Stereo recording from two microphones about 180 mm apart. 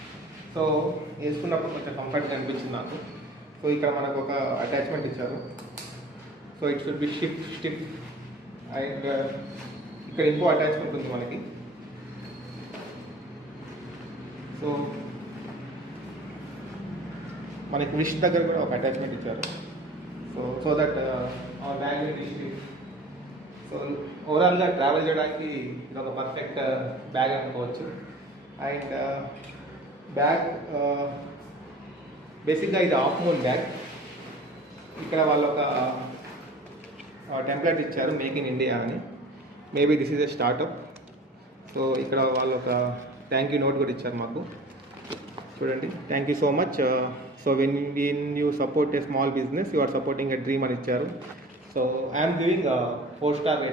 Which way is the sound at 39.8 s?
65° right (ahead or behind).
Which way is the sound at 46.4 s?
50° right (ahead or behind).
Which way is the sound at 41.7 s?
60° right (ahead or behind).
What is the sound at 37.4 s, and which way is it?
A man's voice, 50° right (ahead or behind).